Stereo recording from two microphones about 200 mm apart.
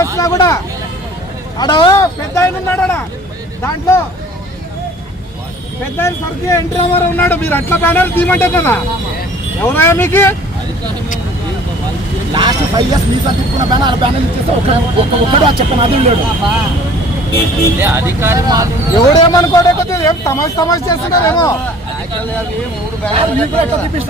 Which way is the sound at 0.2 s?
15° left (ahead or behind).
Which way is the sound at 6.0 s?
15° left (ahead or behind).